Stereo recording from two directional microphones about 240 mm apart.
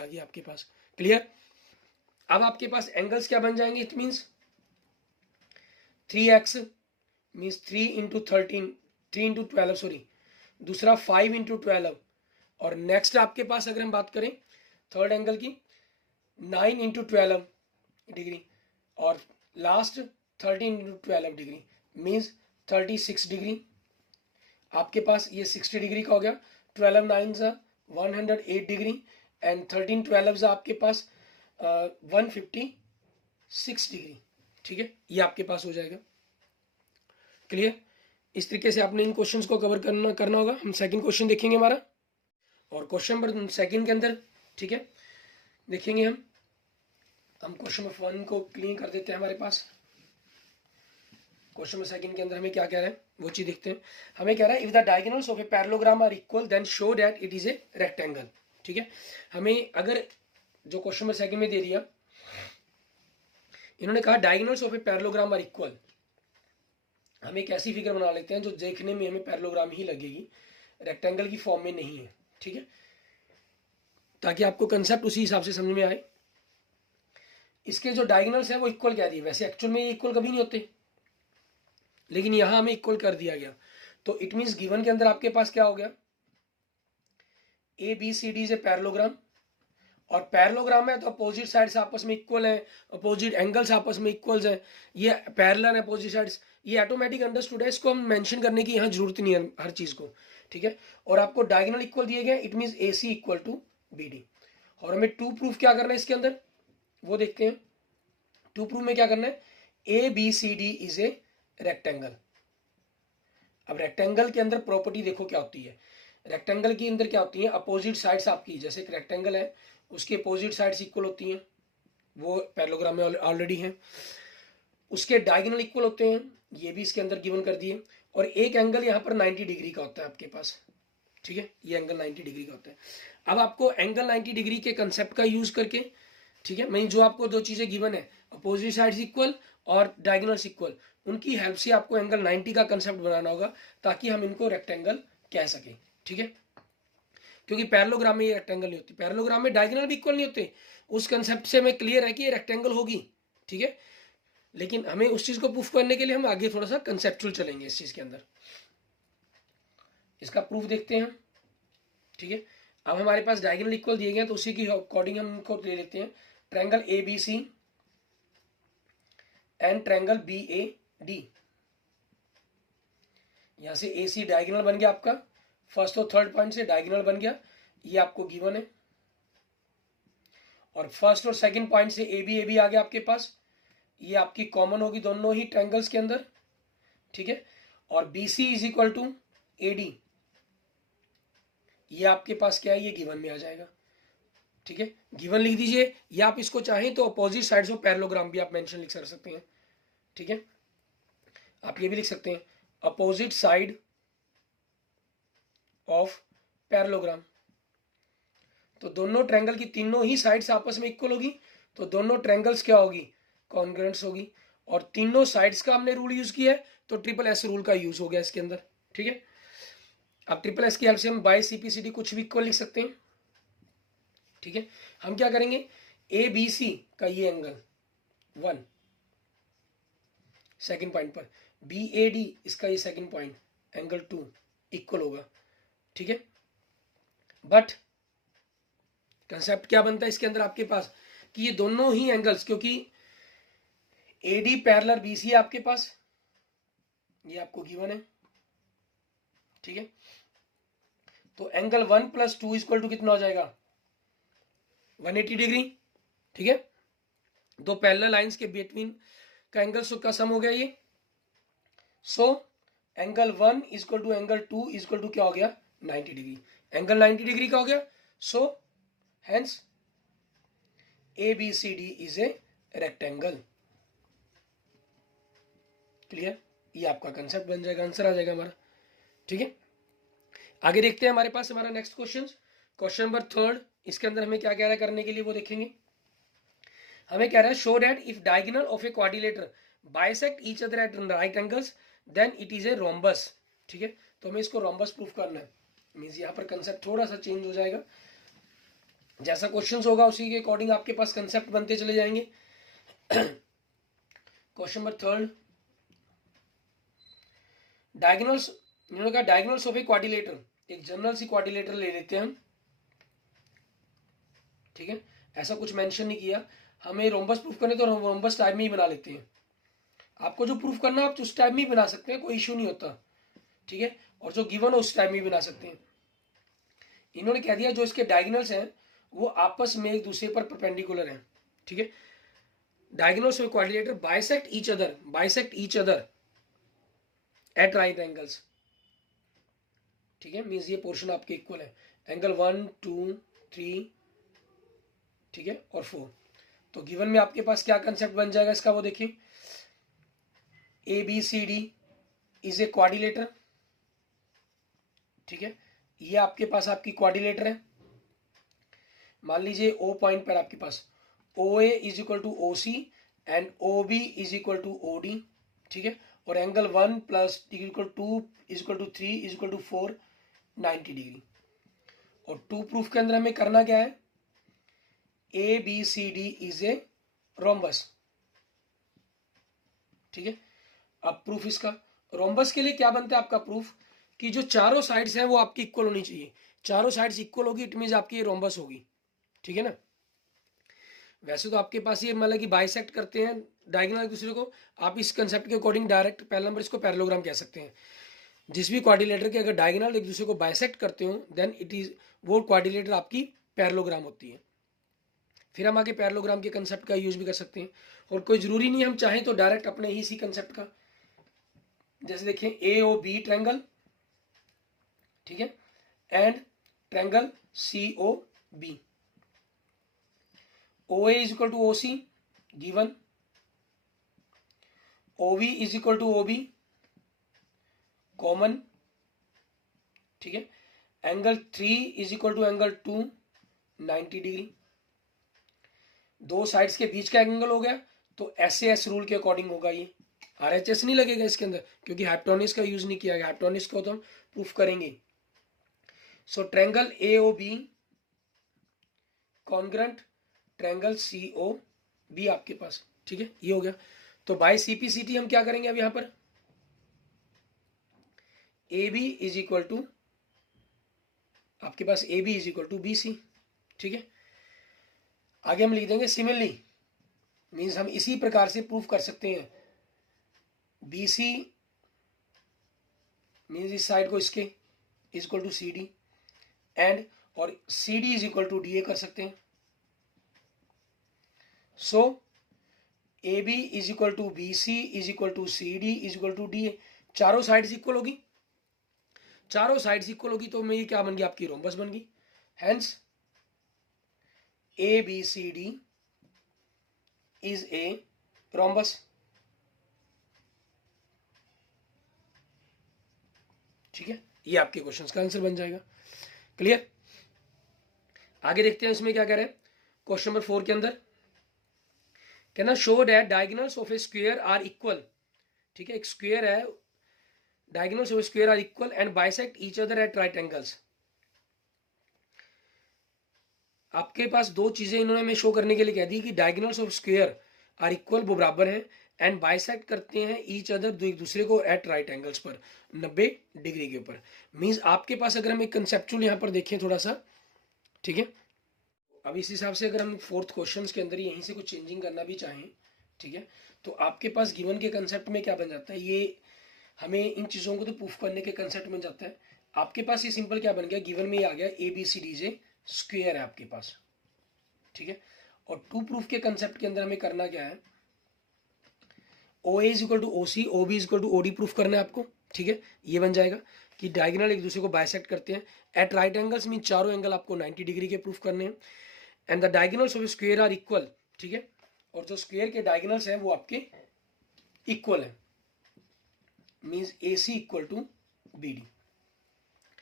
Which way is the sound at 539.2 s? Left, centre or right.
Left.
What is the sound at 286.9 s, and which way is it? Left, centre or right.
Speech, left.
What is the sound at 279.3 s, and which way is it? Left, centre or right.
Speech, left.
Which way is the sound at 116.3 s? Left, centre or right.
Left.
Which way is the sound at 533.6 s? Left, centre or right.
Left.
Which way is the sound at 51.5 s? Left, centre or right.
Left.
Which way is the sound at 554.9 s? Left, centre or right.
Left.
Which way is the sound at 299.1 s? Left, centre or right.
Left.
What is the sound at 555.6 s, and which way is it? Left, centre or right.
Speech, left.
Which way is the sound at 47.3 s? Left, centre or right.
Left.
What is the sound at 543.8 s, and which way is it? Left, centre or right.
Speech, left.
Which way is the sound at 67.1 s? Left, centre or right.
Left.